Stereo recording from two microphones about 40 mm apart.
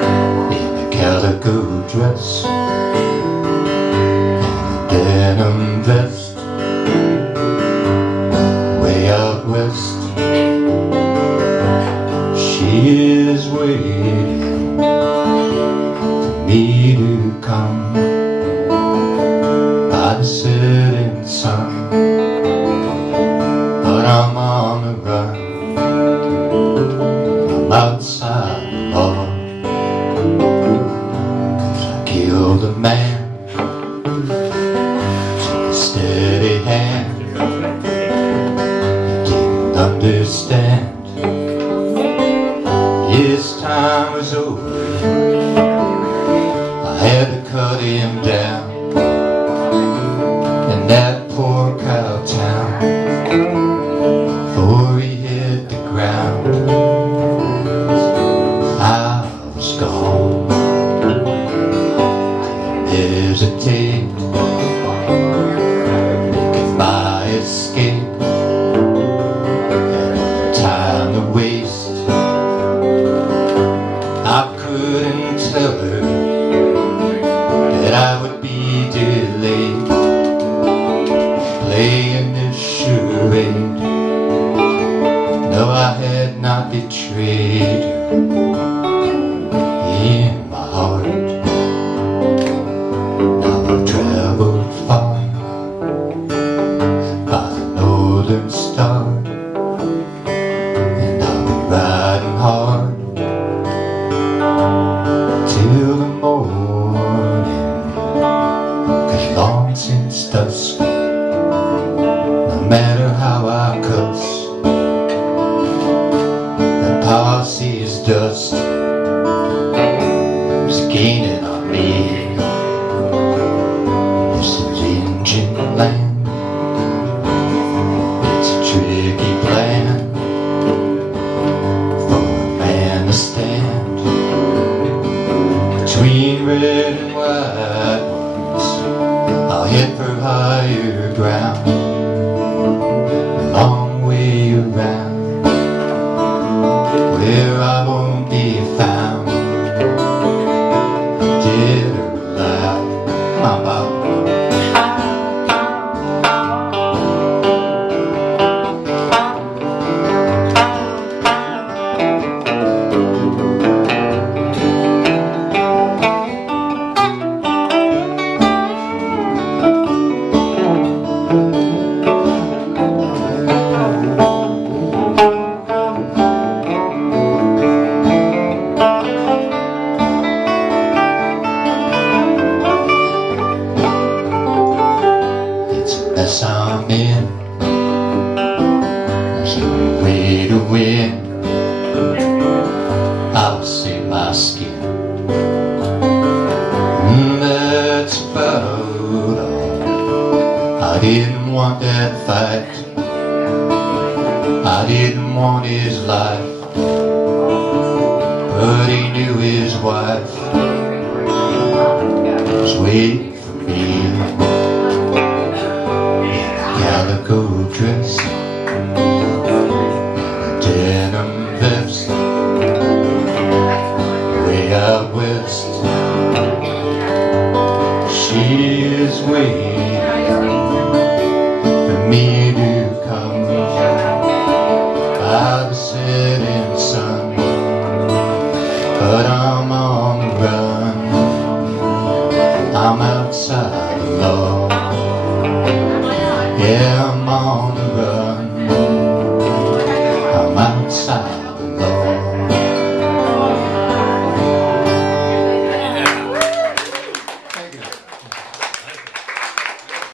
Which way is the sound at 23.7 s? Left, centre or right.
Right.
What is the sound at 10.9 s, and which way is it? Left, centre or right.
Music, right.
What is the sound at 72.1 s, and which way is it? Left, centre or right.
Music, right.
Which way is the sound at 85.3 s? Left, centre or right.
Right.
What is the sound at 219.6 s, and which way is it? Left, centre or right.
Music, right.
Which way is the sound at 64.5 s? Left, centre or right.
Right.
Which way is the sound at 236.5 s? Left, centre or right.
Right.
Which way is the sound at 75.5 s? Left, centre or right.
Right.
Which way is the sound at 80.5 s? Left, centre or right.
Right.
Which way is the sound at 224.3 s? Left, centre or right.
Right.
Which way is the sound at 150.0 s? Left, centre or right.
Right.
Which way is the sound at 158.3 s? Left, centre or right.
Centre.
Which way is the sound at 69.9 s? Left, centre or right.
Right.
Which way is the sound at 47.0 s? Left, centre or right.
Right.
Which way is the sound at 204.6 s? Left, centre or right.
Right.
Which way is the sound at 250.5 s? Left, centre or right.
Right.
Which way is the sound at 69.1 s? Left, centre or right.
Right.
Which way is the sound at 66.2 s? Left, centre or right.
Right.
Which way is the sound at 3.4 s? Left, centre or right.
Right.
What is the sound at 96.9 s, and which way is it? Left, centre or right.
Music, right.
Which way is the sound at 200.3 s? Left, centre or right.
Right.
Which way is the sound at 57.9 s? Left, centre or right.
Right.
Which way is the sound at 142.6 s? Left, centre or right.
Right.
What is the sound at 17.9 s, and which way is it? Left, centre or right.
Music, right.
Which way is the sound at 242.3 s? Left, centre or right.
Right.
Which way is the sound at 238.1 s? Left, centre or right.
Right.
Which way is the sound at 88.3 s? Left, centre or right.
Right.